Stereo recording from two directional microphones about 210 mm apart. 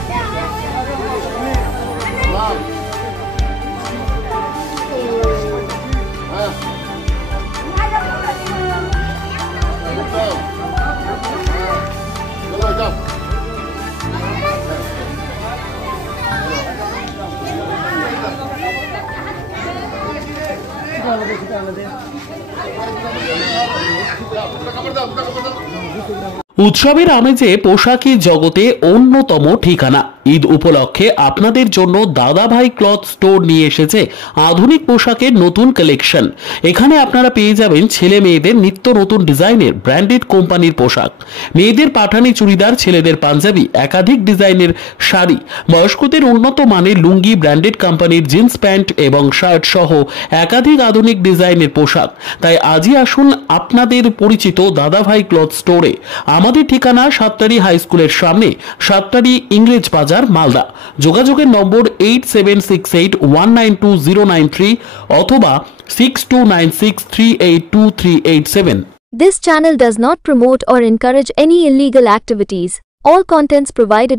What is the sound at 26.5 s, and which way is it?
Speech, 40° left (ahead or behind).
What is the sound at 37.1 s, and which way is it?
Speech, 45° left (ahead or behind).